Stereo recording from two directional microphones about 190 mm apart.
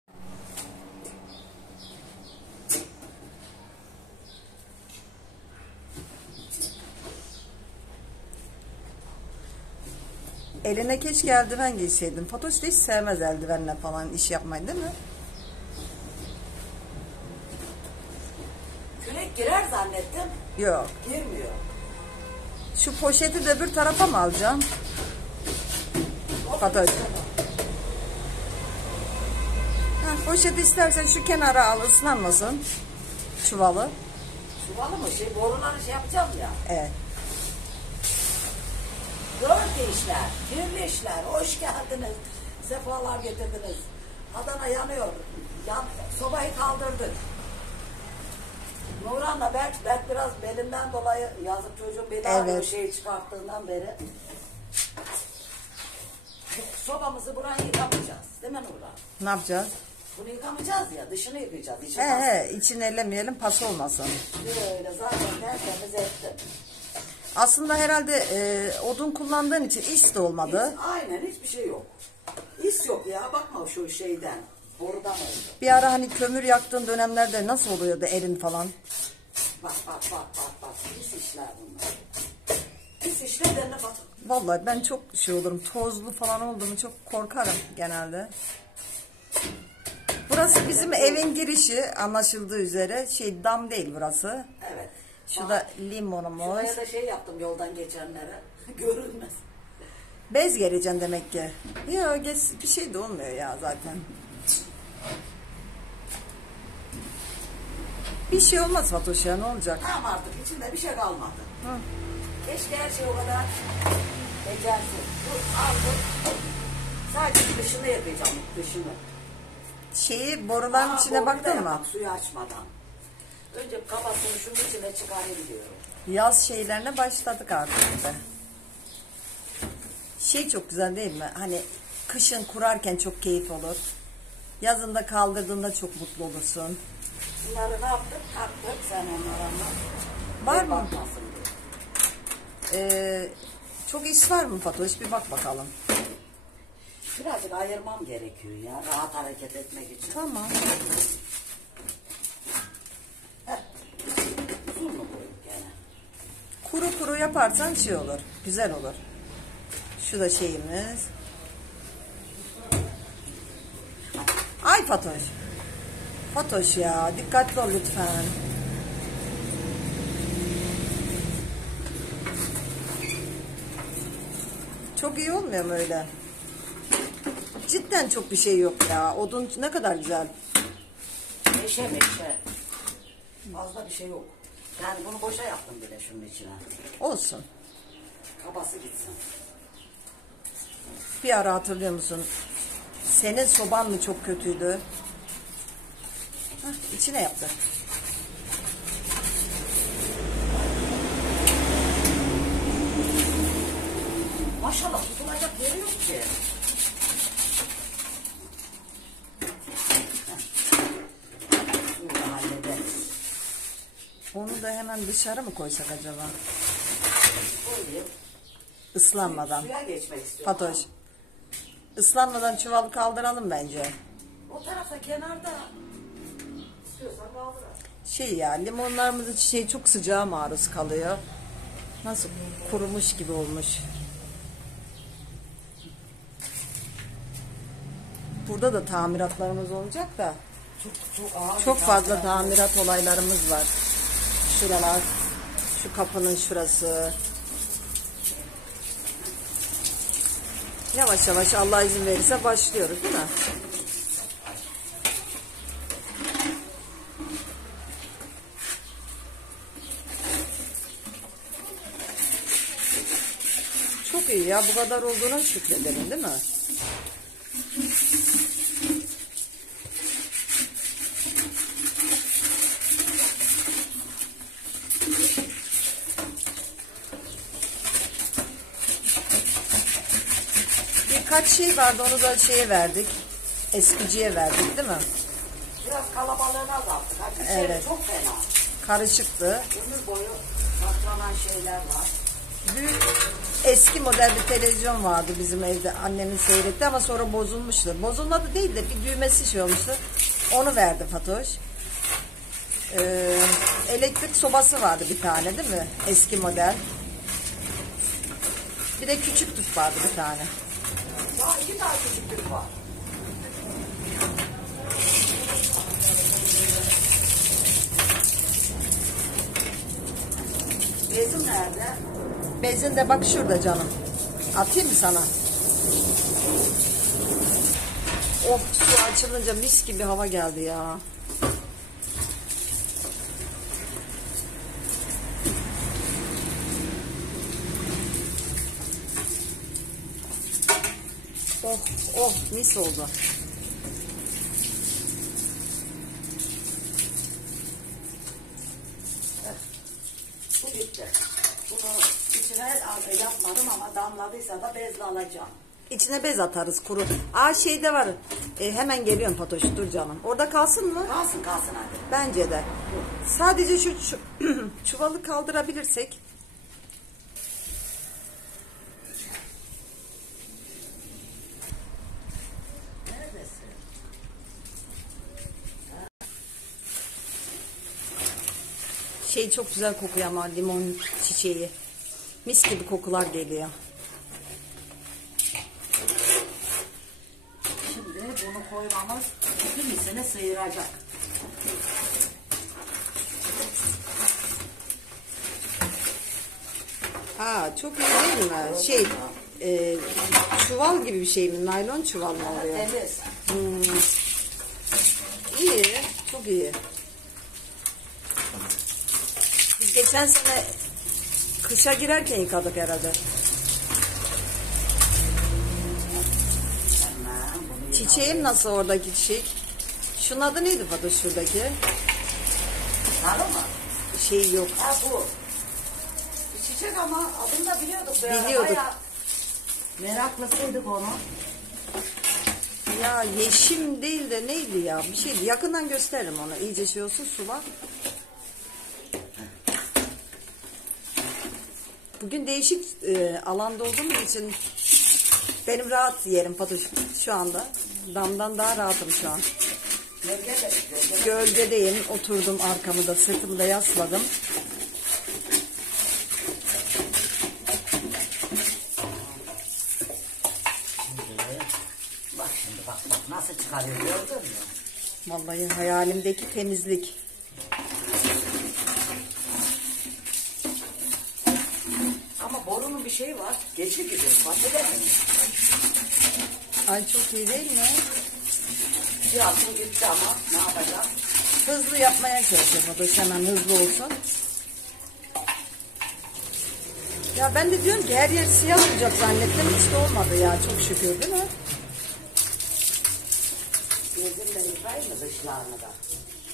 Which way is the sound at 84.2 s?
Centre (ahead or behind).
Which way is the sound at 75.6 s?
Centre (ahead or behind).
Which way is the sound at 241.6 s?
5° left (ahead or behind).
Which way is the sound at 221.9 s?
5° left (ahead or behind).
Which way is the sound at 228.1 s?
5° left (ahead or behind).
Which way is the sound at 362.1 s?
10° left (ahead or behind).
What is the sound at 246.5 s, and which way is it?
Speech, centre (ahead or behind).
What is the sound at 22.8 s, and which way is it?
A woman's voice, 10° left (ahead or behind).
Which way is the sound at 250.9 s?
10° left (ahead or behind).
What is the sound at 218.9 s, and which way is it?
Speech, 5° left (ahead or behind).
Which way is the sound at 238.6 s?
5° left (ahead or behind).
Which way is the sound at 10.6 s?
10° left (ahead or behind).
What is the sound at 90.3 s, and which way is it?
A woman's voice, 10° left (ahead or behind).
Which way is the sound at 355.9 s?
10° left (ahead or behind).